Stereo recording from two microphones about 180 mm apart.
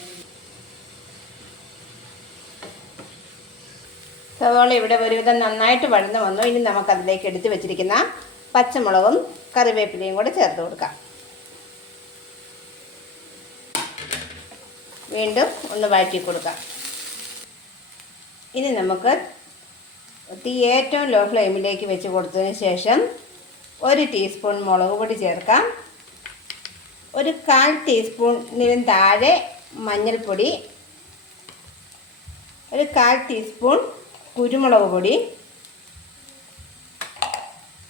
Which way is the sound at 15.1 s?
30° left (ahead or behind).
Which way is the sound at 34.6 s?
35° left (ahead or behind).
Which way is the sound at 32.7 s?
40° left (ahead or behind).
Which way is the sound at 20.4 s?
35° left (ahead or behind).